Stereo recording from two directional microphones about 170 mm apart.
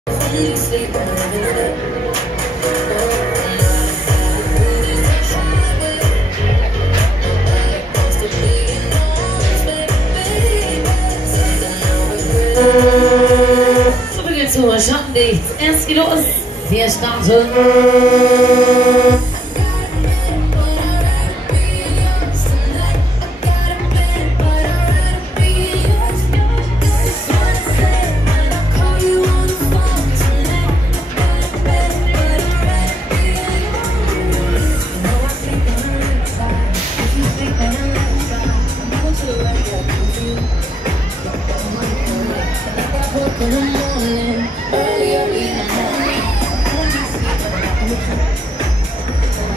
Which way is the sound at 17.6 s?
50° left (ahead or behind).